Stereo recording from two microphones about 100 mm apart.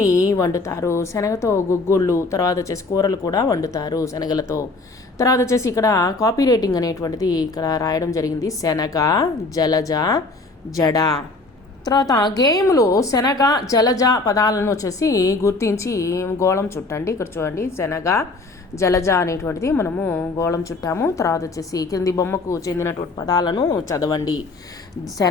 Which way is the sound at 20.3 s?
30° left (ahead or behind).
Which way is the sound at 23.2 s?
45° left (ahead or behind).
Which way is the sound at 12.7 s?
35° left (ahead or behind).